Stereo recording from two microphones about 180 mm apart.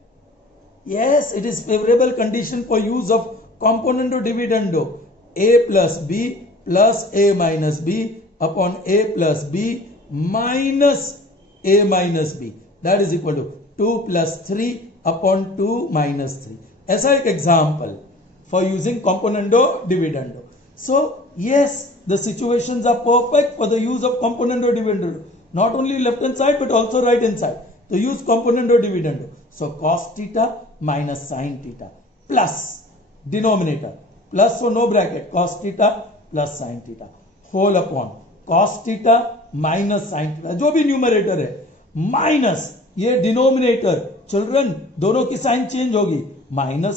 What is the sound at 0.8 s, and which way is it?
A man's voice, 50° left (ahead or behind).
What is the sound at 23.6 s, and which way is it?
A man's voice, 40° left (ahead or behind).